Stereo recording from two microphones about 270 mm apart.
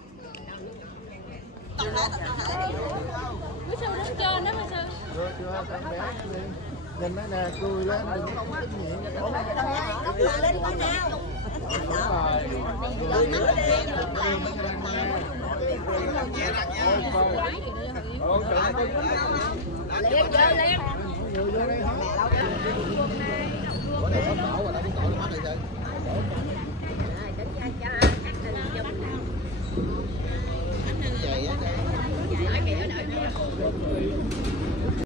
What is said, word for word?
Quý sư đứng trên đó mà sư. Chưa chưa, con bé lên. Nhìn mấy nè, cười lên, đừng có kinh nghiệm. Cười lên coi nào. Đúng rồi. Cười nữa đi. Ôi trời. Lên vô lên. Người vô đây hết. Bữa này có tổ rồi, đã biết tổ hết rồi chứ. Vậy á.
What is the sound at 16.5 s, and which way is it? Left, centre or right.
Speech, left.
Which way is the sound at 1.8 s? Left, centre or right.
Right.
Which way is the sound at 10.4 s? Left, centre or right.
Left.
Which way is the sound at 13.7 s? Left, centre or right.
Centre.